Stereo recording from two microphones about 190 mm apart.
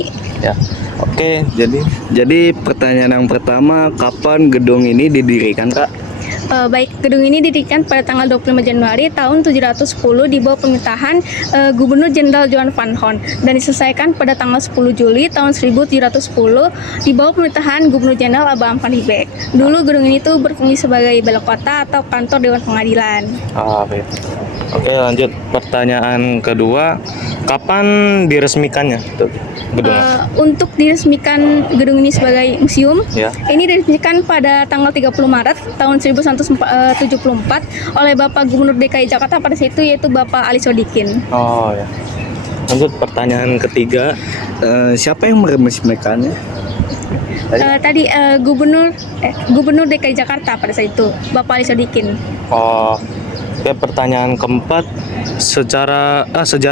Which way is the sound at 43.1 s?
40° left (ahead or behind).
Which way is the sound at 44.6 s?
50° left (ahead or behind).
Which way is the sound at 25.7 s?
45° left (ahead or behind).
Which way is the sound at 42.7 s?
25° left (ahead or behind).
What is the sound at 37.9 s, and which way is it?
Speech, 60° left (ahead or behind).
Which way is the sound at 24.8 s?
20° left (ahead or behind).